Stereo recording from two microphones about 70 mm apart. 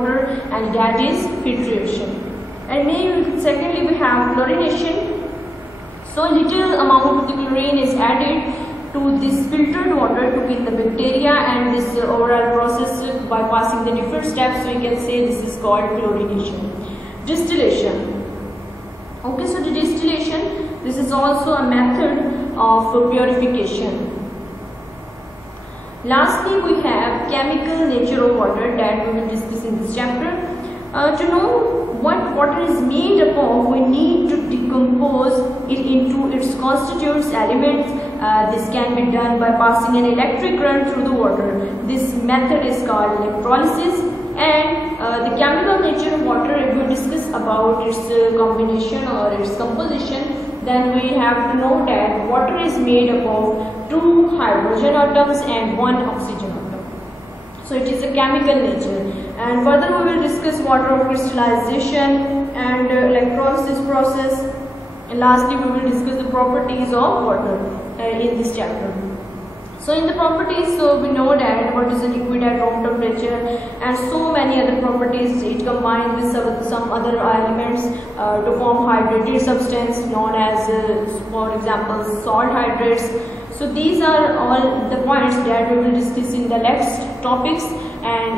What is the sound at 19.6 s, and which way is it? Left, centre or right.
A woman's voice, right.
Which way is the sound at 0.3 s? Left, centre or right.
Left.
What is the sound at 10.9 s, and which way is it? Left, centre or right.
A woman's voice, left.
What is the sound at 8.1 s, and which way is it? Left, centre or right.
A woman's voice, left.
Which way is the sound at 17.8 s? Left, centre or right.
Centre.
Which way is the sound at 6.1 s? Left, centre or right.
Left.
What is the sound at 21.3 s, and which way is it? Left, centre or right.
A woman's voice, right.